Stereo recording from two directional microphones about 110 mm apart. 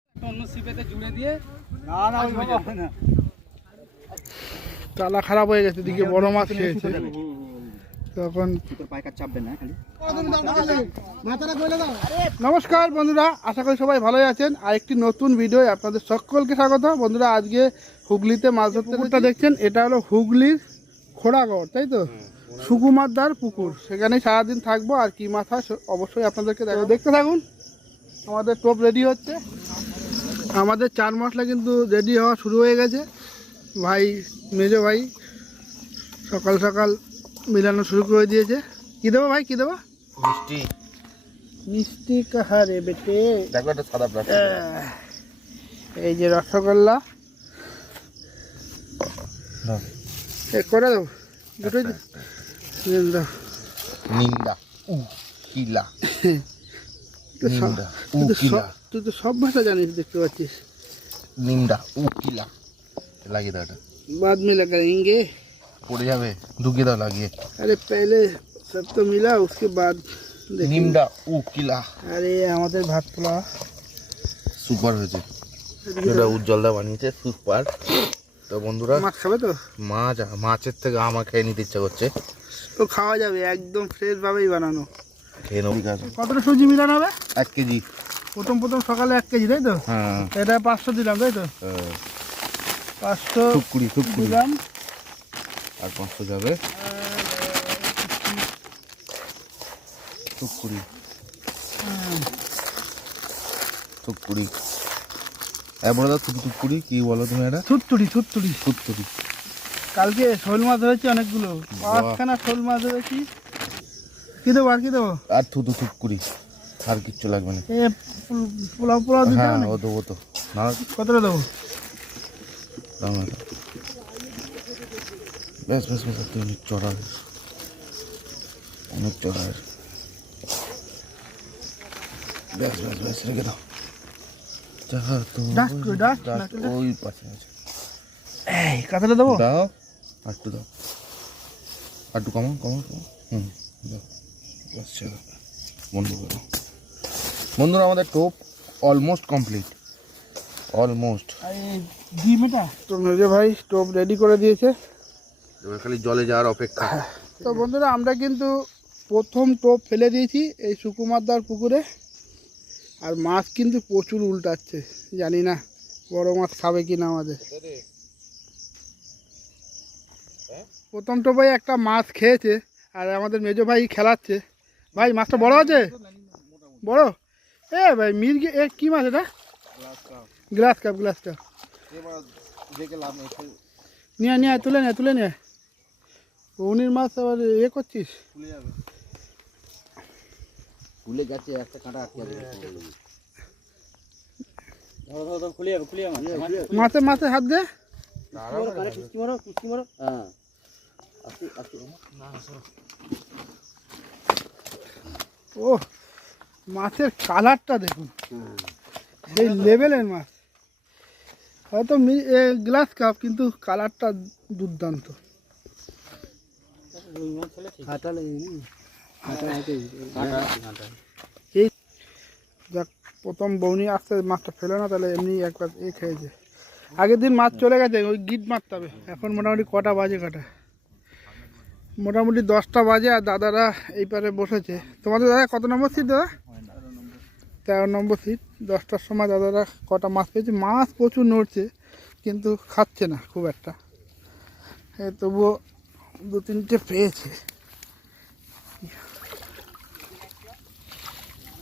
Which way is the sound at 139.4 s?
55° right (ahead or behind).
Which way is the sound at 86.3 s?
25° left (ahead or behind).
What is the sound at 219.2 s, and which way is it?
Speech, 5° right (ahead or behind).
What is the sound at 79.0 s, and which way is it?
Speech, 30° right (ahead or behind).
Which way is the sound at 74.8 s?
40° right (ahead or behind).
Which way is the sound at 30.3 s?
5° right (ahead or behind).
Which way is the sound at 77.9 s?
5° right (ahead or behind).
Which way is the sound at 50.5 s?
35° right (ahead or behind).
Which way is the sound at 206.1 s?
20° right (ahead or behind).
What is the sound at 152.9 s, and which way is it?
Speech, 15° right (ahead or behind).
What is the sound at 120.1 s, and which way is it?
Speech, 30° right (ahead or behind).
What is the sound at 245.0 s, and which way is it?
Speech, 5° right (ahead or behind).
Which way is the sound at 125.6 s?
55° right (ahead or behind).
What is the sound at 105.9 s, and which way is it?
Speech, 30° right (ahead or behind).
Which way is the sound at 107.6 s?
15° left (ahead or behind).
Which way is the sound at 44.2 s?
45° left (ahead or behind).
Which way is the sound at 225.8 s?
15° right (ahead or behind).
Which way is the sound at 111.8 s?
10° right (ahead or behind).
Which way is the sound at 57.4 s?
35° right (ahead or behind).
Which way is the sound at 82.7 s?
40° right (ahead or behind).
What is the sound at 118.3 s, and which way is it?
Speech, 35° left (ahead or behind).